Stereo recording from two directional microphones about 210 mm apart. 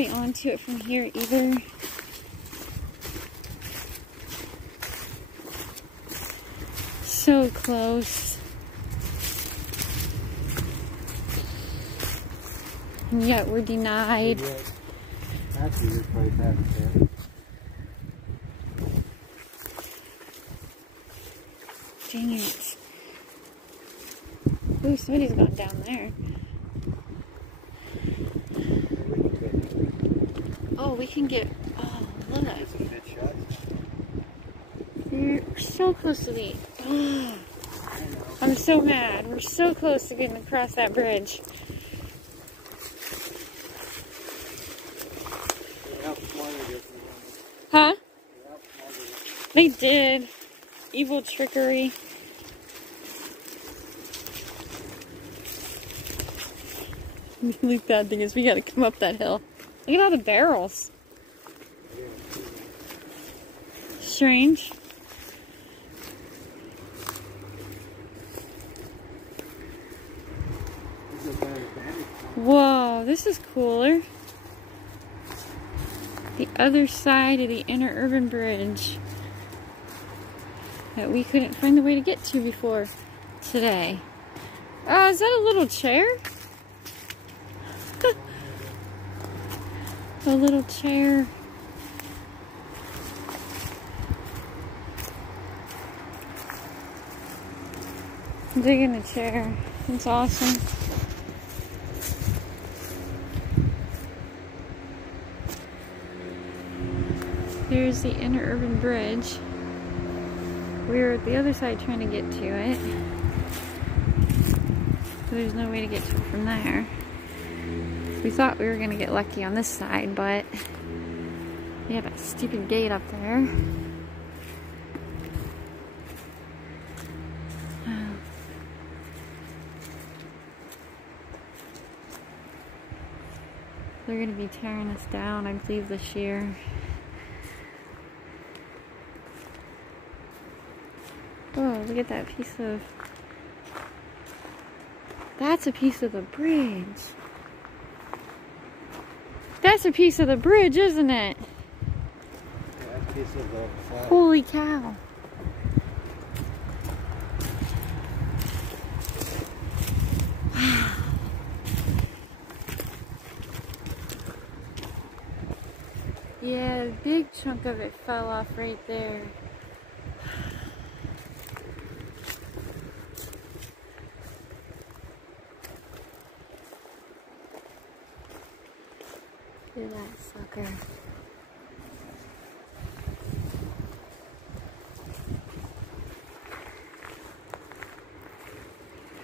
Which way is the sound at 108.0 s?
Centre (ahead or behind).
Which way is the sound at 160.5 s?
30° left (ahead or behind).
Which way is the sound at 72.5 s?
30° left (ahead or behind).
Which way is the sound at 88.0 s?
40° left (ahead or behind).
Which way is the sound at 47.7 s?
25° left (ahead or behind).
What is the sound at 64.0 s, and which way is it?
Speech, 30° left (ahead or behind).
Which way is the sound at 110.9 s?
10° left (ahead or behind).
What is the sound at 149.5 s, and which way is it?
Speech, 5° left (ahead or behind).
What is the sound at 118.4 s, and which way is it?
Speech, 5° right (ahead or behind).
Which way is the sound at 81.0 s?
35° left (ahead or behind).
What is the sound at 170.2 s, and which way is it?
Boat, 25° left (ahead or behind).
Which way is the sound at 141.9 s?
5° left (ahead or behind).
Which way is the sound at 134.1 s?
5° left (ahead or behind).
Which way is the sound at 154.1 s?
15° left (ahead or behind).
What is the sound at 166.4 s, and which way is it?
Speech, 15° left (ahead or behind).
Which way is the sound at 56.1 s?
10° right (ahead or behind).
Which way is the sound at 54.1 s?
Centre (ahead or behind).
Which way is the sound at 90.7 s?
30° left (ahead or behind).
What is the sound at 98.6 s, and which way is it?
Speech, 10° left (ahead or behind).